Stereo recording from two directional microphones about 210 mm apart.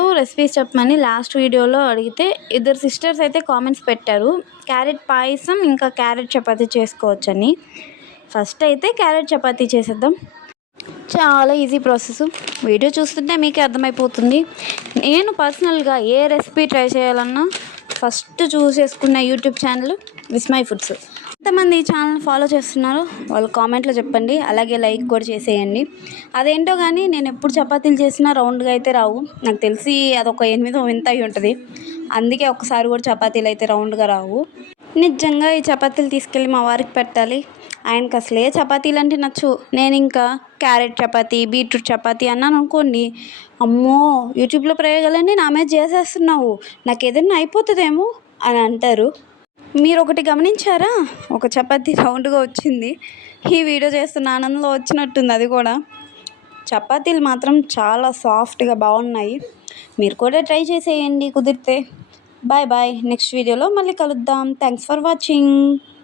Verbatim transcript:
Recipes చెప్పమని last వీడియోలో అడిగితే ఇద్దరు సిస్టర్స్ అయితే కామెంట్స్ పెట్టారు, క్యారెట్ పాయసం ఇంకా క్యారెట్ చపాతీ చేసుకోవచ్చని. ఫస్ట్ అయితే క్యారెట్ చపాతీ చేసేద్దాం. చాలా ఈజీ ప్రాసెస్, వీడియో చూస్తుంటే మీకే అర్థమైపోతుంది. నేను పర్సనల్గా ఏ రెసిపీ ట్రై చేయాలన్నా ఫస్ట్ చూస్ చేసుకున్న యూట్యూబ్ ఛానల్ విస్మై ఫుడ్స్. ఎంతమంది ఈ ఛానల్ ఫాలో చేస్తున్నారో వాళ్ళు కామెంట్లో చెప్పండి, అలాగే లైక్ కూడా చేసేయండి. అదేంటో కానీ నేను ఎప్పుడు చపాతీలు చేసినా రౌండ్గా అయితే రావు, నాకు తెలిసి అదొక ఎనిమిదో వింత అయి ఉంటుంది, అందుకే ఒకసారి కూడా చపాతీలు అయితే రౌండ్గా రావు. నిజంగా ఈ చపాతీలు తీసుకెళ్ళి మా వారికి పెట్టాలి, ఆయనకి అసలే చపాతీలు అంటే నచ్చు. నేను ఇంకా క్యారెట్ చపాతీ బీట్రూట్ చపాతీ అన్నాను అనుకోండి, అమ్మో యూట్యూబ్లో ప్రయోగాలన్నీ నా మీద చేసేస్తున్నావు, నాకు ఏదైనా అయిపోతుందేమో అని అంటారు. మీరు ఒకటి గమనించారా, ఒక చపాతీ రౌండ్గా వచ్చింది, ఈ వీడియో చేస్తున్న ఆనందంలో వచ్చినట్టుంది అది కూడా. చపాతీలు మాత్రం చాలా సాఫ్ట్గా బాగున్నాయి, మీరు కూడా ట్రై చేసేయండి కుదిరితే. బాయ్ బాయ్, నెక్స్ట్ వీడియోలో మళ్ళీ కలుద్దాం. Thanks for watching.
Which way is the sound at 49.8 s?
45° left (ahead or behind).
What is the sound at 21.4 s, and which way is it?
Speech, 40° left (ahead or behind).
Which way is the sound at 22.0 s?
50° left (ahead or behind).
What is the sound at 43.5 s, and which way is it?
A woman's voice, 30° left (ahead or behind).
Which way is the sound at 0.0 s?
45° left (ahead or behind).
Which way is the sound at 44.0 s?
35° left (ahead or behind).